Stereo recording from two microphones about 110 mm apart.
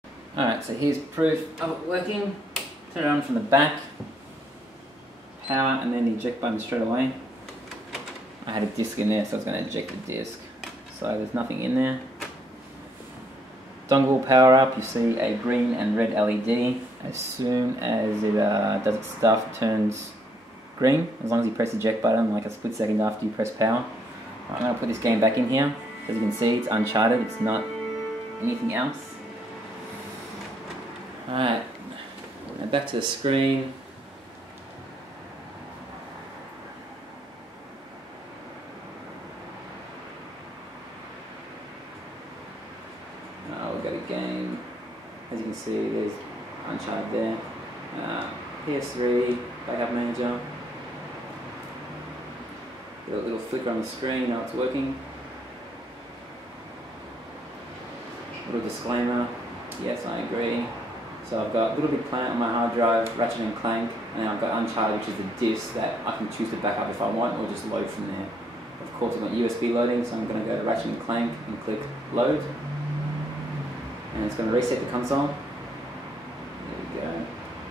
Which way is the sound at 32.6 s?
50° right (ahead or behind).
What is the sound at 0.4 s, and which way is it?
Speech, 35° right (ahead or behind).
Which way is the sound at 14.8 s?
20° right (ahead or behind).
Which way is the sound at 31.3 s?
50° right (ahead or behind).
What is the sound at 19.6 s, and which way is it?
Speech, 35° right (ahead or behind).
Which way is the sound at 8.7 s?
25° right (ahead or behind).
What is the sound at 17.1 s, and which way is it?
Speech, 30° right (ahead or behind).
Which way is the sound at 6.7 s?
25° right (ahead or behind).